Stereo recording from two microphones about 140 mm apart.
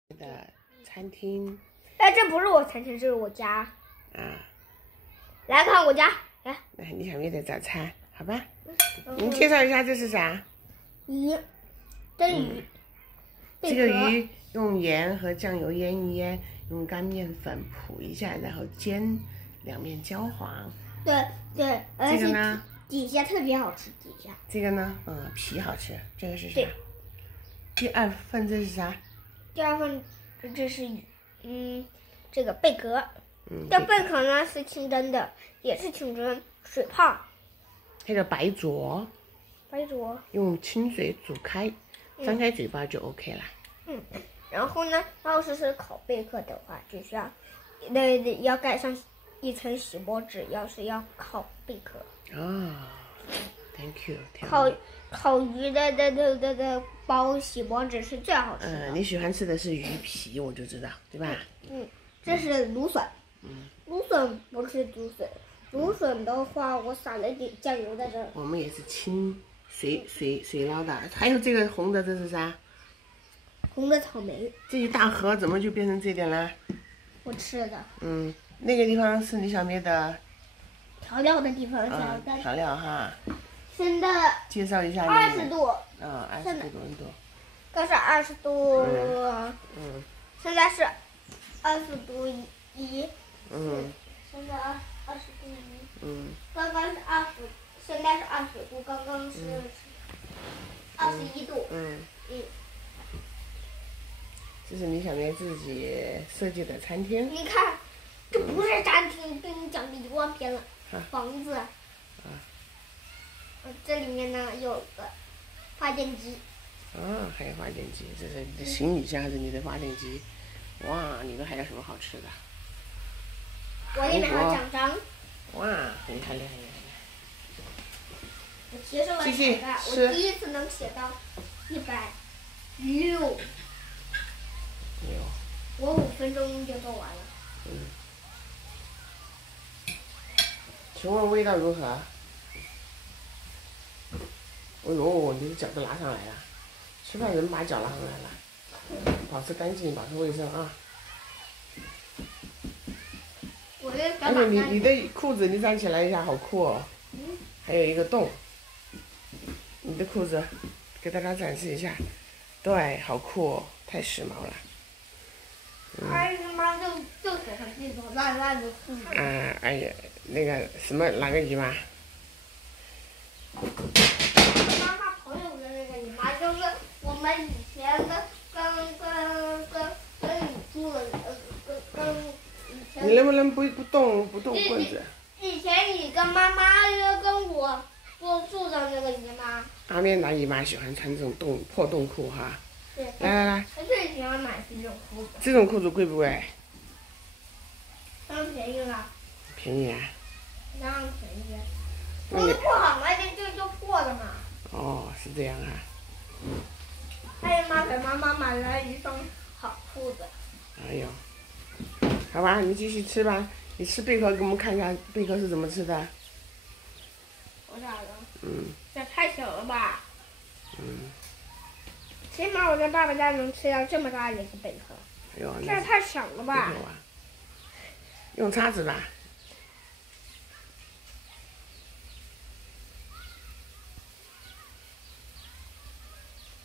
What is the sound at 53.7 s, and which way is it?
A woman's voice, 5° right (ahead or behind).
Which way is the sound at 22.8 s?
70° right (ahead or behind).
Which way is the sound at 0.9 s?
20° right (ahead or behind).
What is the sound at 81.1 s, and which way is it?
A woman's voice, 80° right.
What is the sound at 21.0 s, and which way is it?
A woman's voice, 65° right (ahead or behind).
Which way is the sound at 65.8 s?
15° right (ahead or behind).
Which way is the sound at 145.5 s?
30° right (ahead or behind).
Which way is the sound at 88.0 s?
Centre (ahead or behind).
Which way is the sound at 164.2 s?
10° right (ahead or behind).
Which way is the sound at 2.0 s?
15° left (ahead or behind).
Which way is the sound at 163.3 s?
20° right (ahead or behind).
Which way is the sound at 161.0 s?
10° right (ahead or behind).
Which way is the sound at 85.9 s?
30° right (ahead or behind).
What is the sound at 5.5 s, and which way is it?
A woman's voice, 5° left (ahead or behind).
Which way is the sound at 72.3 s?
Centre (ahead or behind).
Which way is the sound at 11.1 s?
40° right (ahead or behind).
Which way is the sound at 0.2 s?
15° right (ahead or behind).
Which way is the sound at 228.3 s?
20° right (ahead or behind).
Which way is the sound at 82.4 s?
5° right (ahead or behind).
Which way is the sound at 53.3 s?
15° left (ahead or behind).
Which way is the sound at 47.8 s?
15° left (ahead or behind).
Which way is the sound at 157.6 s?
25° right (ahead or behind).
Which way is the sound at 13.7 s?
5° right (ahead or behind).